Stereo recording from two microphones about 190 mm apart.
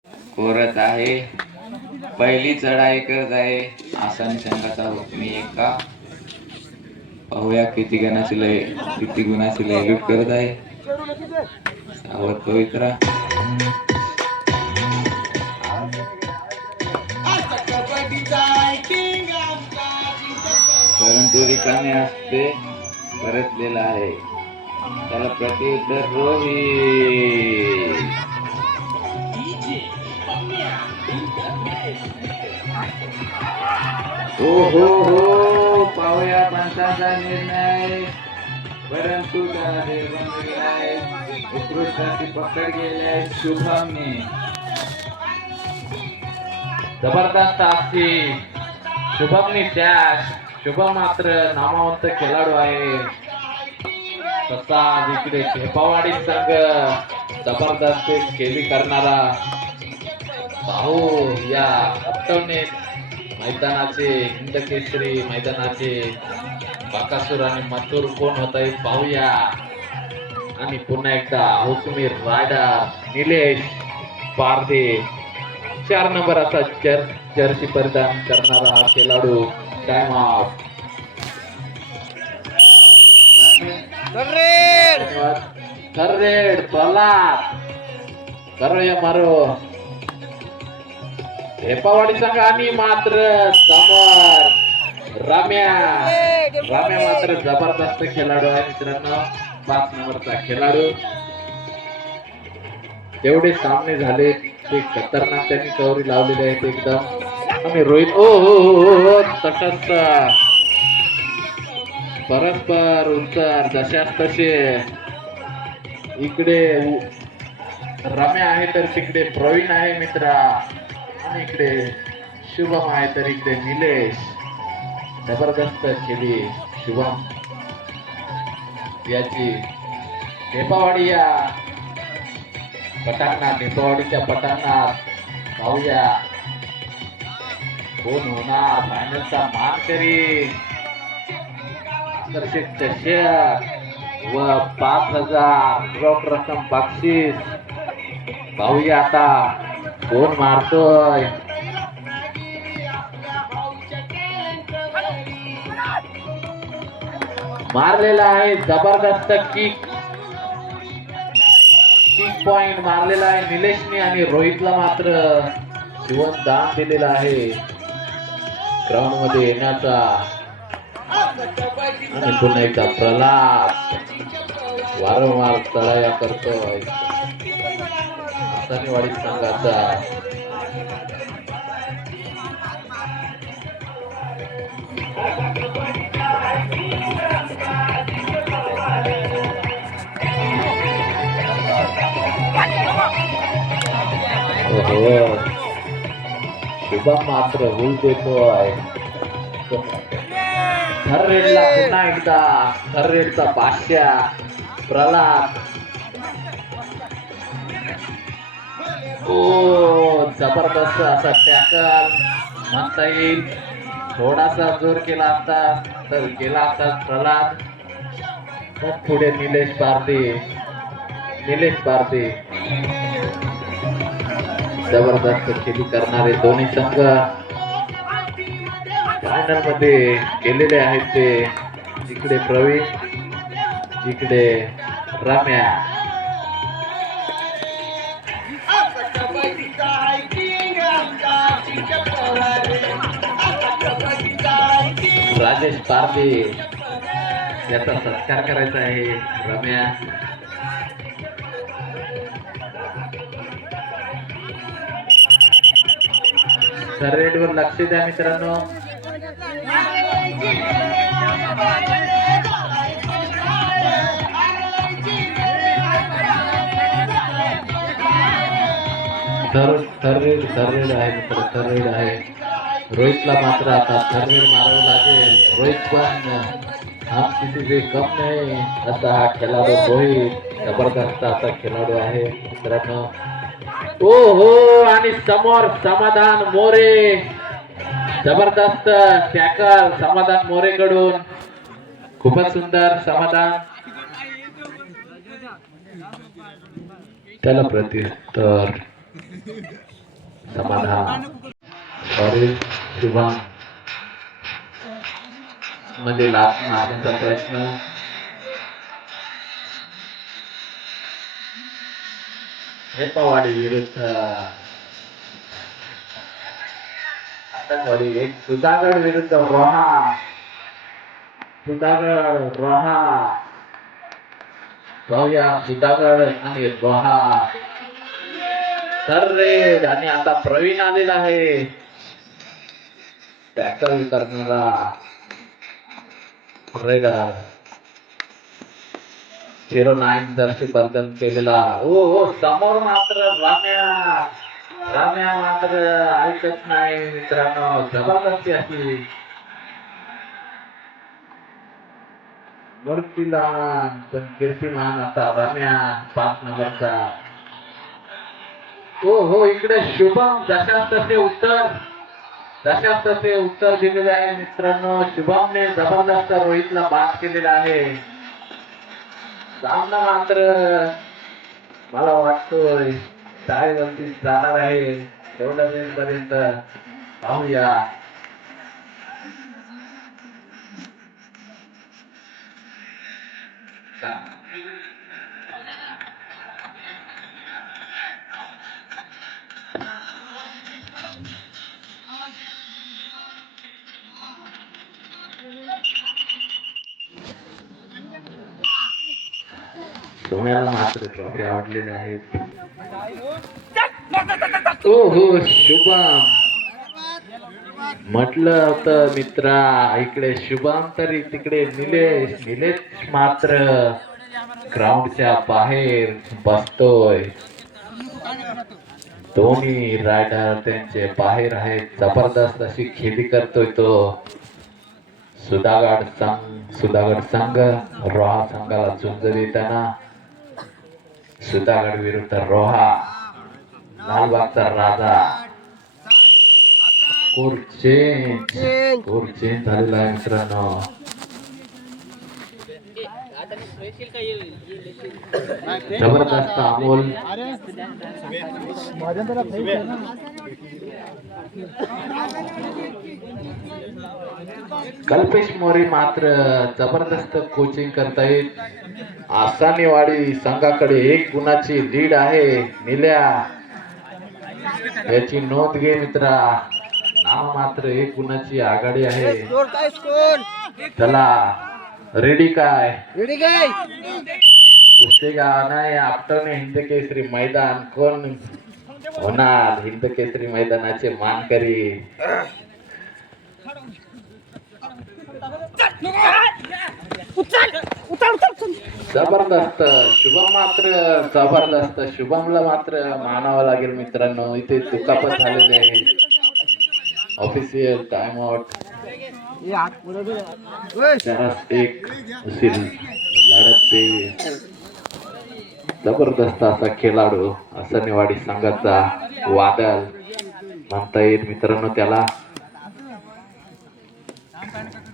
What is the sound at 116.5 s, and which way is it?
Speech, 35° right (ahead or behind).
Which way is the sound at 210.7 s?
35° right (ahead or behind).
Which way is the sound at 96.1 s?
30° left (ahead or behind).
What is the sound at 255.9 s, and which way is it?
Music, 85° left.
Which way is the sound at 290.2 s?
20° right (ahead or behind).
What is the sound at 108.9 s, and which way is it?
Music, 10° left (ahead or behind).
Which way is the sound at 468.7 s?
45° right (ahead or behind).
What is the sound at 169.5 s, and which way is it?
Speech, 40° right (ahead or behind).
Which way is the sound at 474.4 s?
50° left (ahead or behind).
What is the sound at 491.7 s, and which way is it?
A man's voice, 45° right (ahead or behind).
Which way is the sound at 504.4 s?
75° left (ahead or behind).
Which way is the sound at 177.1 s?
40° right (ahead or behind).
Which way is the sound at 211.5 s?
20° right (ahead or behind).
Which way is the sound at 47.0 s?
40° right (ahead or behind).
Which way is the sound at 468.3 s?
30° right (ahead or behind).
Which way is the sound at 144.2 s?
5° right (ahead or behind).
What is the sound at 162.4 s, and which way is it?
Speech, 20° right (ahead or behind).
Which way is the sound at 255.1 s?
80° left.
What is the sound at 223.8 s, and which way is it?
Speech, 20° right (ahead or behind).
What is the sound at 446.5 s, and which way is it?
Speech, 40° right (ahead or behind).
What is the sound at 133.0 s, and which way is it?
Speech, 45° right (ahead or behind).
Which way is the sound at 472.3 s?
25° right (ahead or behind).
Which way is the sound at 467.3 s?
40° right (ahead or behind).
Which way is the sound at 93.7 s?
50° right (ahead or behind).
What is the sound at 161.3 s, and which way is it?
Whistle, 75° left (ahead or behind).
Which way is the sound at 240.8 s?
30° right (ahead or behind).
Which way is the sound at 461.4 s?
25° right (ahead or behind).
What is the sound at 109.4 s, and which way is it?
Music, 35° left (ahead or behind).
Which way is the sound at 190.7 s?
20° right (ahead or behind).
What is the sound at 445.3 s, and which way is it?
Speech, 65° left (ahead or behind).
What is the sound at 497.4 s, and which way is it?
Speech, 40° right (ahead or behind).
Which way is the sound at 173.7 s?
40° right (ahead or behind).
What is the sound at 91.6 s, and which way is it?
A man's voice, 45° right (ahead or behind).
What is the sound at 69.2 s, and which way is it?
A man's voice, 50° right (ahead or behind).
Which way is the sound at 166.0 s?
35° right (ahead or behind).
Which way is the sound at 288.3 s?
45° right (ahead or behind).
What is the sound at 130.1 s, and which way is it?
Speech, 45° right (ahead or behind).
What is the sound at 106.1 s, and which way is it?
Speech, 50° right (ahead or behind).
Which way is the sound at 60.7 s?
40° right (ahead or behind).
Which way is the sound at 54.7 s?
25° right (ahead or behind).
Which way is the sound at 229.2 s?
25° right (ahead or behind).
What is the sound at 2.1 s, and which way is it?
Speech, 45° right (ahead or behind).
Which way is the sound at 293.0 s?
45° right (ahead or behind).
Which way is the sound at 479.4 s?
45° right (ahead or behind).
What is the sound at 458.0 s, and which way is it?
Speech, 50° right (ahead or behind).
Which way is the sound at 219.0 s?
20° right (ahead or behind).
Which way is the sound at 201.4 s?
60° left (ahead or behind).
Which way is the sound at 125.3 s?
40° right (ahead or behind).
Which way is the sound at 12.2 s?
45° right (ahead or behind).